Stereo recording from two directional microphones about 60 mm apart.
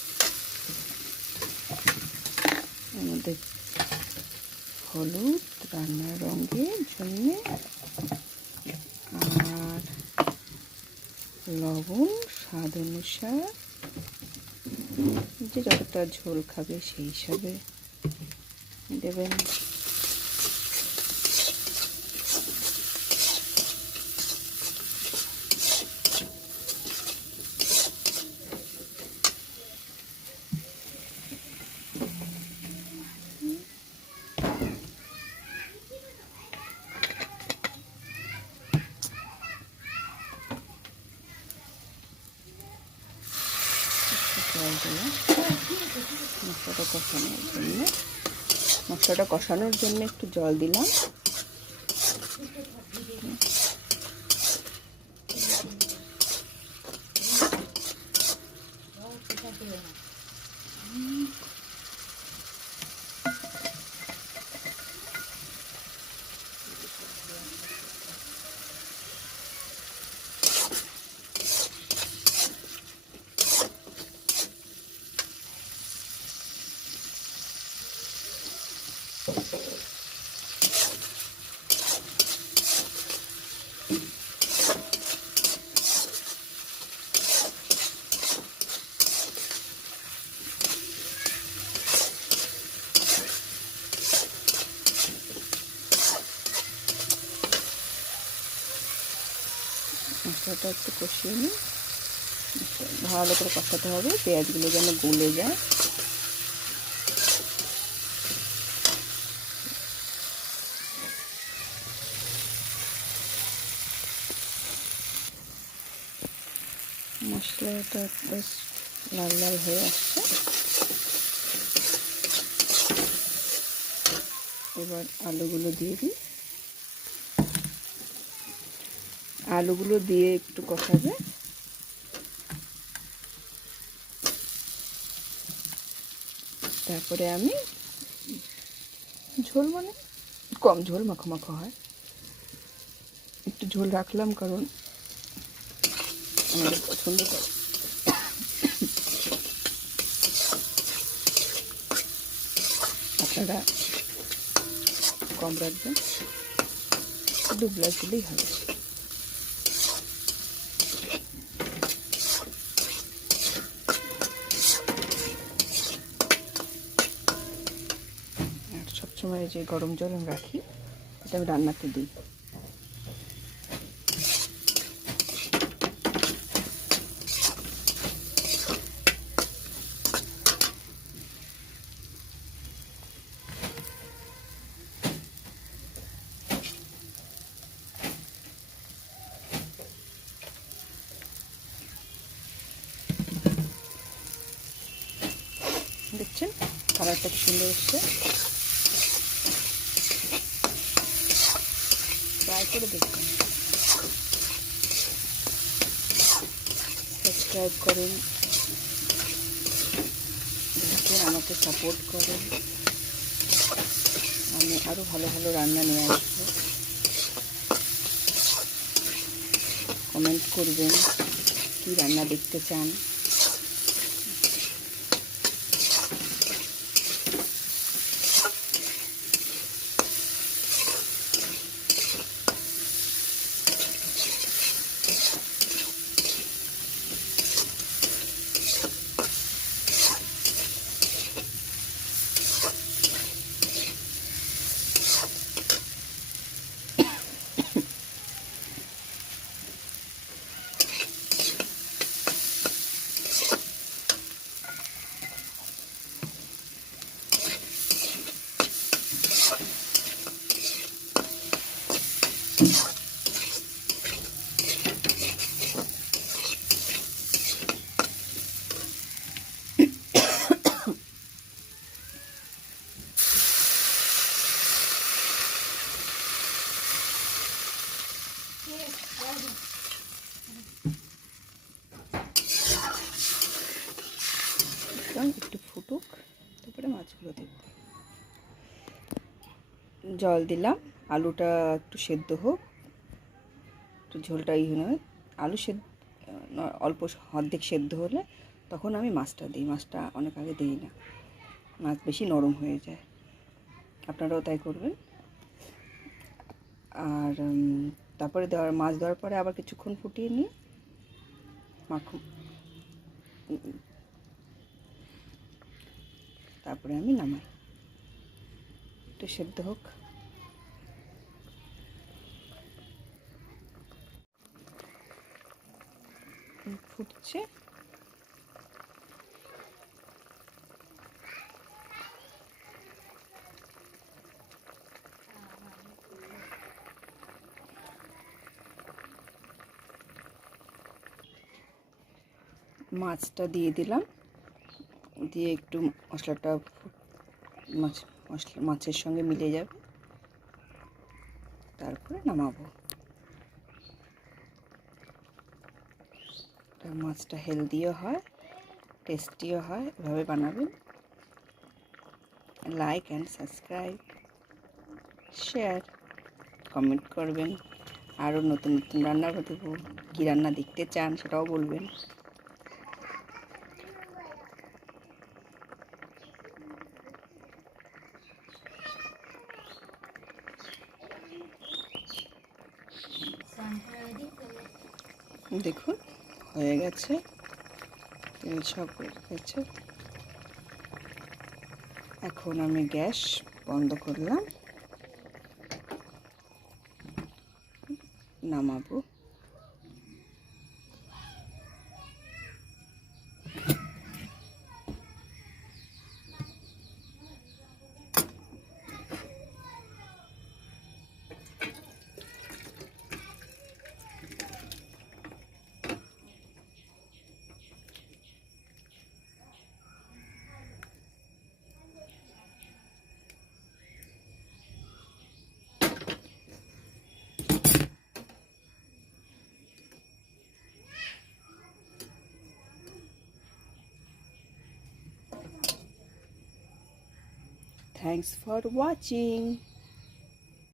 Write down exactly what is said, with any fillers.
এর মধ্যে হলুদ রান্নার রঙের জন্য, আর লবণ স্বাদ অনুসার, যে যতটা ঝোল খাবে সেই হিসাবে দেবেন। মশলাটা কষানোর জন্য মশলাটা কষানোর জন্য একটু জল দিলাম। মশলাটা একটু কষিয়ে নিই, ভালো করে কষাতে হবে, পেঁয়াজগুলো যেন গলে যায়। মশলাটা বেশ লাল লাল হয়ে আসছে, এবার আলুগুলো দিয়ে দিই। আলুগুলো দিয়ে একটু কষাবে। তারপরে আমি ঝোল, মানে কম ঝোল মাখো মাখো হয়, একটু ঝোল রাখলাম কারণ আমাদের পছন্দ করে। আপনারা কম রাখবেন, দু গ্লাস দিলেই হবে। সবসময় যে গরম জল আমি রাখি, এটা আমি রান্নাতে দিই। দেখছেন কালারটা কি সুন্দর এসছে, ট্রাই করে দেখবেন, সাবস্ক্রাইব করেন, আমাকে সাপোর্ট করেন, আমি আরও ভালো ভালো রান্না নিয়ে আসবো। কমেন্ট করবেন কি রান্না দেখতে চান। একটু ফুটুক, তারপরে মাছগুলো দেব। জল দিলাম, আলুটা একটু সেদ্ধ হোক, একটু ঝোলটা ই নয়, আলু সেদ্ধ অল্প অর্ধেক সেদ্ধ হলে তখন আমি মাছটা দিই। মাছটা অনেক আগে দিই না, মাছ বেশি নরম হয়ে যায়। আপনারাও তাই করবেন। আর তারপরে দেওয়ার মাছ দেওয়ার পরে আবার কিছুক্ষণ ফুটিয়ে নিয়ে মাখো, তারপরে আমি নামাই, একটু সেদ্ধ হোক। ফুটছে, মাছটা দিয়ে দিলাম, দিয়ে একটু মশলাটা মাছ মশলা মাছের সঙ্গে মিলে যাবে, তারপরে নামাবো। মাছটা হেলদিও হয়, টেস্টিও হয়। এভাবে বানাবেন। Like and subscribe, share, comment করবেন। আরও নতুন নতুন রান্না দেবো। কী রান্না দেখতে চান সেটাও বলবেন। দেখুন হয়ে গেছে, তেল সব হয়ে গেছে। এখন আমি গ্যাস বন্ধ করলাম, নামাবো। Thanks for watching.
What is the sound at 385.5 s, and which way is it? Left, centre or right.
Speech, centre.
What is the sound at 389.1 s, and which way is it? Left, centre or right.
Speech, centre.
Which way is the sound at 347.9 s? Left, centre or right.
Centre.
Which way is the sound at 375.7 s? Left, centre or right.
Centre.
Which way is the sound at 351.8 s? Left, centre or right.
Centre.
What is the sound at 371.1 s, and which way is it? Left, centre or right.
Speech, centre.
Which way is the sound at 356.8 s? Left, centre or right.
Centre.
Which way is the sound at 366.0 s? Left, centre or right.
Centre.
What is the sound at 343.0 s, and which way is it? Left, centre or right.
Speech, centre.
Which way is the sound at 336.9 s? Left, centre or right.
Centre.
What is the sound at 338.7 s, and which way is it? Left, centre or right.
Boiling, centre.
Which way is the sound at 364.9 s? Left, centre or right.
Centre.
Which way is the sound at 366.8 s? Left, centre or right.
Centre.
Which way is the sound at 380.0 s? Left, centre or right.
Centre.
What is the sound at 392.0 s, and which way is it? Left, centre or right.
Speech, centre.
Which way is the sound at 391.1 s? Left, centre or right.
Centre.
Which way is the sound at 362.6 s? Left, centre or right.
Centre.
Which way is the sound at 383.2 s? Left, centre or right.
Centre.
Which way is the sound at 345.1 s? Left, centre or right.
Centre.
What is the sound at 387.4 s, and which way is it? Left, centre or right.
Boiling, centre.